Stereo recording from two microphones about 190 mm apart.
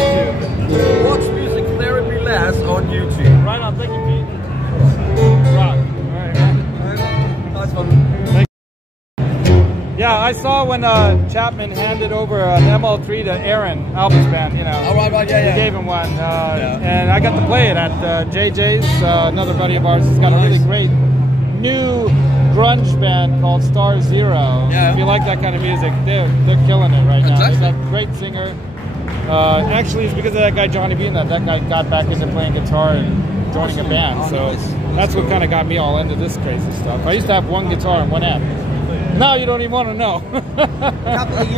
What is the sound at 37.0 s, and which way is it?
Speech, 25° right (ahead or behind).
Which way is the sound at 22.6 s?
25° right (ahead or behind).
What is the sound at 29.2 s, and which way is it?
Speech, 30° right (ahead or behind).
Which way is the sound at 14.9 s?
50° left (ahead or behind).